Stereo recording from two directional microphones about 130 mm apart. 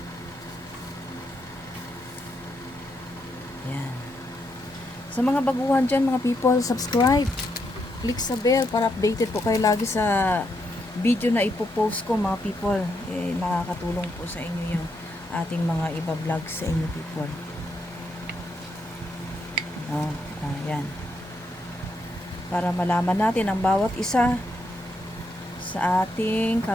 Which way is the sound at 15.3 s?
10° left (ahead or behind).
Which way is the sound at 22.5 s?
15° left (ahead or behind).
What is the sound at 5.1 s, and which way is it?
Speech, 10° left (ahead or behind).